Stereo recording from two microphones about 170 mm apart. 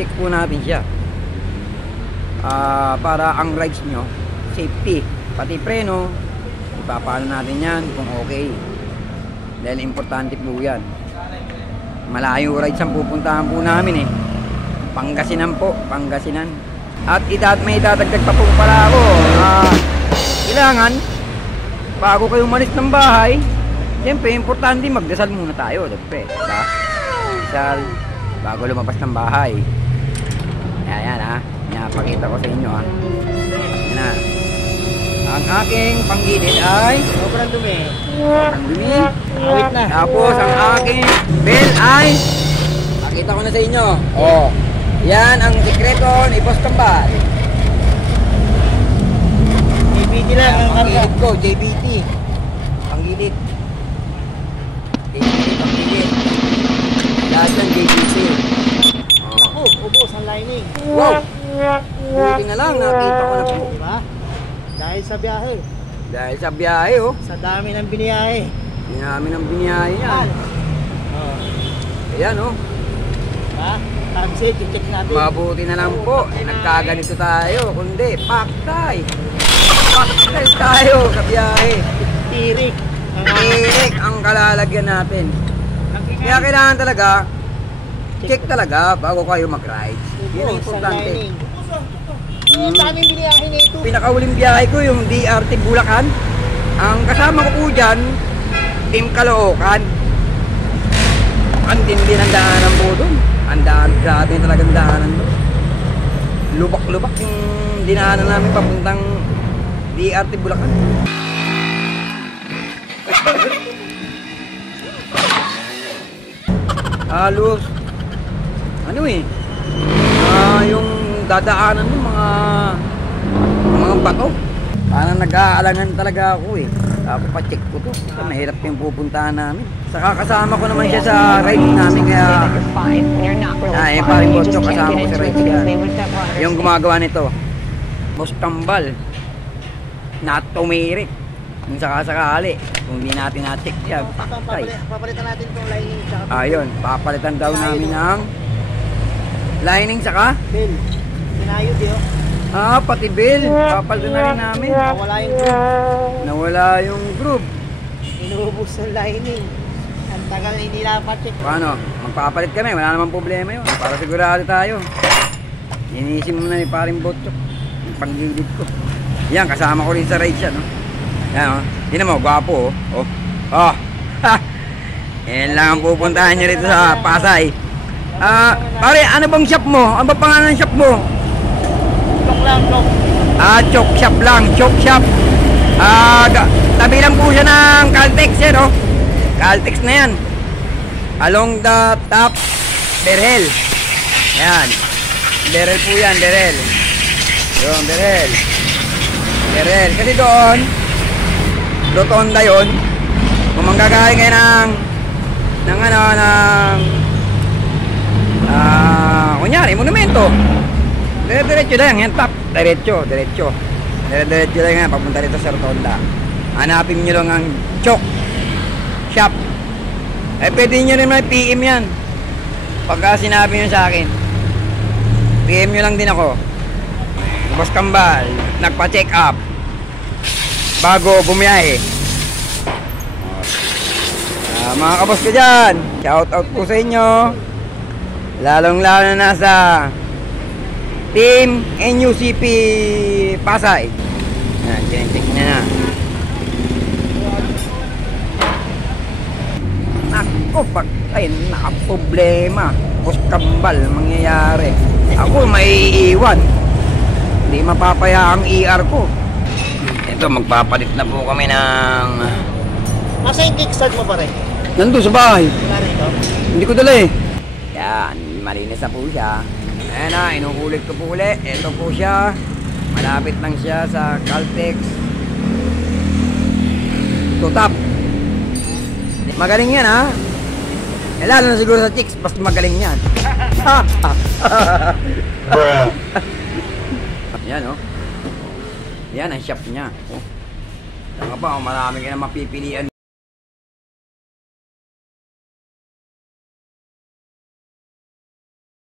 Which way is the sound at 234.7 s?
5° right (ahead or behind).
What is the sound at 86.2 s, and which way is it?
Speech, 10° left (ahead or behind).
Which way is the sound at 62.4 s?
25° left (ahead or behind).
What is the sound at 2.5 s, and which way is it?
Speech, 5° right (ahead or behind).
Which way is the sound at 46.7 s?
20° left (ahead or behind).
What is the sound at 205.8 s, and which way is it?
Speech, 15° right (ahead or behind).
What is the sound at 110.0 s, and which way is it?
Speech, 5° right (ahead or behind).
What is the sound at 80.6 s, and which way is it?
Speech, 10° left (ahead or behind).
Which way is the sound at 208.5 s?
15° right (ahead or behind).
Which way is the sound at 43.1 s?
25° left (ahead or behind).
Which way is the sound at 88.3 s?
15° left (ahead or behind).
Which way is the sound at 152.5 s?
15° left (ahead or behind).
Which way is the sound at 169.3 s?
5° left (ahead or behind).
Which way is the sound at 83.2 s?
Centre (ahead or behind).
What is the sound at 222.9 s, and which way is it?
Speech, 10° right (ahead or behind).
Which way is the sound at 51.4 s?
25° left (ahead or behind).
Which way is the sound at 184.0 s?
10° right (ahead or behind).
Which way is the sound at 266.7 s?
Centre (ahead or behind).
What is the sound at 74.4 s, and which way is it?
Speech, 30° left (ahead or behind).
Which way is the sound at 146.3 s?
10° left (ahead or behind).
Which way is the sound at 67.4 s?
40° left (ahead or behind).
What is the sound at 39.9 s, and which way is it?
Speech, 10° left (ahead or behind).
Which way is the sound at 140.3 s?
5° left (ahead or behind).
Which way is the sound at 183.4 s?
10° right (ahead or behind).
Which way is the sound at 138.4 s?
5° left (ahead or behind).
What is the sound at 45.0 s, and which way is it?
Speech, 20° left (ahead or behind).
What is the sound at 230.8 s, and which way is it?
Speech, 10° right (ahead or behind).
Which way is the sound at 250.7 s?
5° left (ahead or behind).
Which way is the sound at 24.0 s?
5° right (ahead or behind).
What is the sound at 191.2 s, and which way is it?
Speech, 10° right (ahead or behind).